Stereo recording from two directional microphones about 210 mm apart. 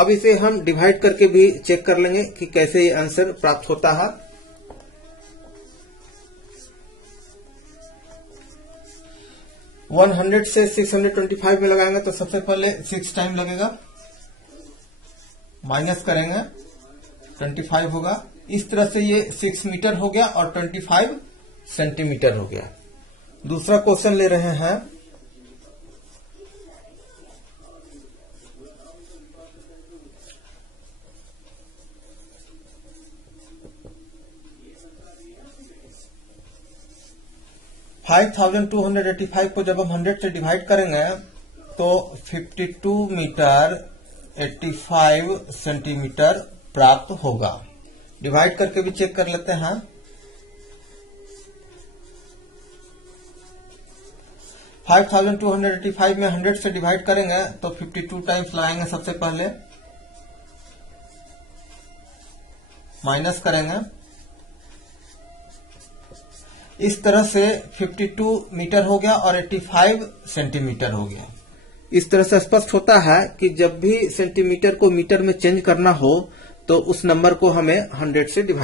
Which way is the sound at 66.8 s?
35° left (ahead or behind).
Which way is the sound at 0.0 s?
45° left (ahead or behind).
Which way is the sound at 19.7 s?
40° left (ahead or behind).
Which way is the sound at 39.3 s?
30° left (ahead or behind).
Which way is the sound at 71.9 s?
45° left (ahead or behind).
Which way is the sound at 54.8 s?
30° left (ahead or behind).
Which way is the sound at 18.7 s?
35° left (ahead or behind).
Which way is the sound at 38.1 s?
35° left (ahead or behind).